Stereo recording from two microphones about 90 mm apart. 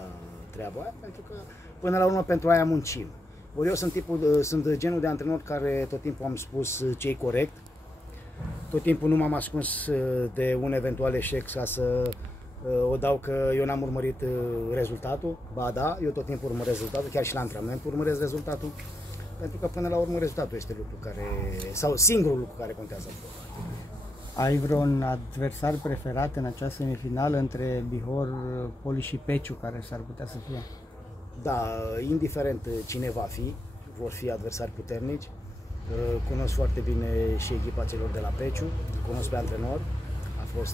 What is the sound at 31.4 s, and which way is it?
Speech, 30° left (ahead or behind).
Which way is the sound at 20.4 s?
35° left (ahead or behind).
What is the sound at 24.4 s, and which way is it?
Speech, 35° left (ahead or behind).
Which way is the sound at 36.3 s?
35° left (ahead or behind).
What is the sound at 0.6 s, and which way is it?
Speech, 25° left (ahead or behind).